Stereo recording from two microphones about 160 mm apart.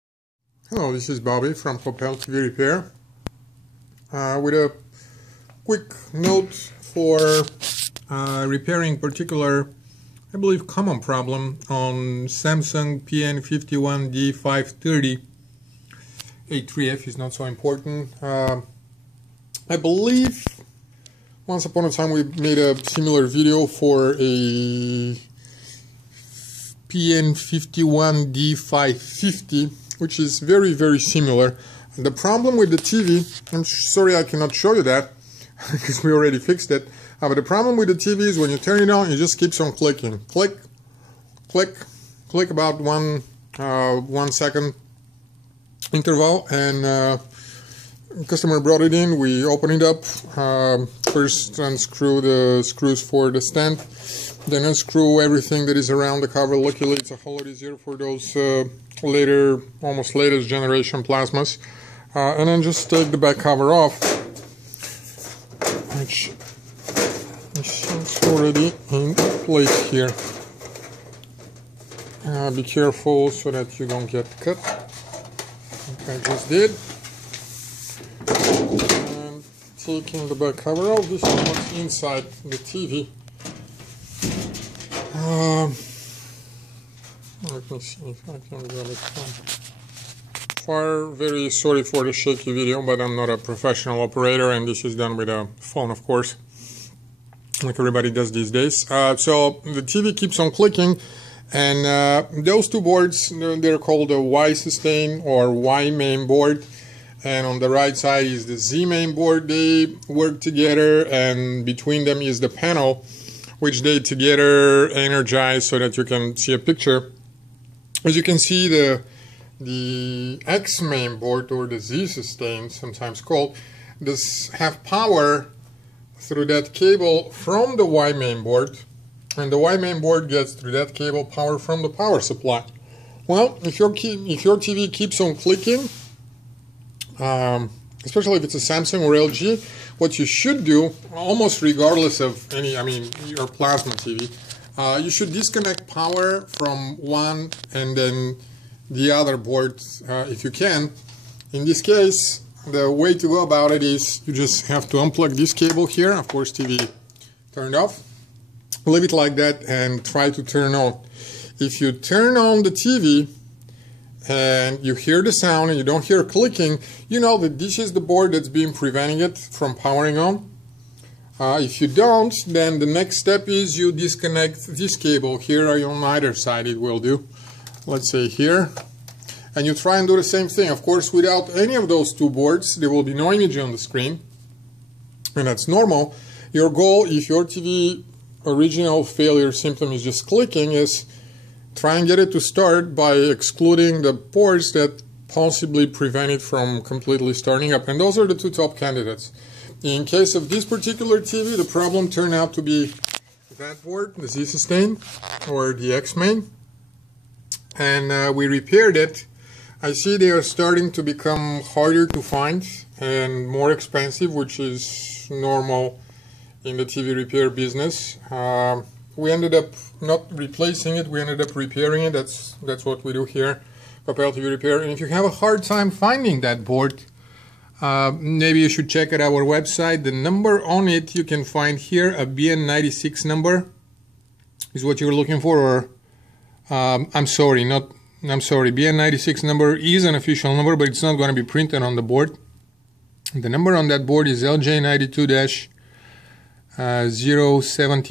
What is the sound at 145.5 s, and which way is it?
Speech, 75° left (ahead or behind).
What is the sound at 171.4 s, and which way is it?
Speech, 30° left (ahead or behind).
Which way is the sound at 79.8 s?
5° right (ahead or behind).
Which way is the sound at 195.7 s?
50° left (ahead or behind).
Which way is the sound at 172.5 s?
45° left (ahead or behind).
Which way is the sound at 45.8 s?
40° left (ahead or behind).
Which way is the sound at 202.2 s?
30° left (ahead or behind).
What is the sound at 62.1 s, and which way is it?
Speech, 15° right (ahead or behind).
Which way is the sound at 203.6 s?
10° left (ahead or behind).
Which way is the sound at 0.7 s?
25° left (ahead or behind).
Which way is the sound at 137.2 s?
5° left (ahead or behind).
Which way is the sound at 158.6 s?
20° left (ahead or behind).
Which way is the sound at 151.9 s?
50° left (ahead or behind).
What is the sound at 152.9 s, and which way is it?
Speech, 25° left (ahead or behind).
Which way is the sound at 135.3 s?
5° left (ahead or behind).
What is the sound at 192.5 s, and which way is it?
Speech, 50° left (ahead or behind).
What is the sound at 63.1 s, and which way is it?
Speech, 20° right (ahead or behind).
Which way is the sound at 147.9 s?
35° left (ahead or behind).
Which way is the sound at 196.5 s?
75° left (ahead or behind).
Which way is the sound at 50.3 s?
40° left (ahead or behind).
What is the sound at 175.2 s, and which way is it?
Speech, 30° left (ahead or behind).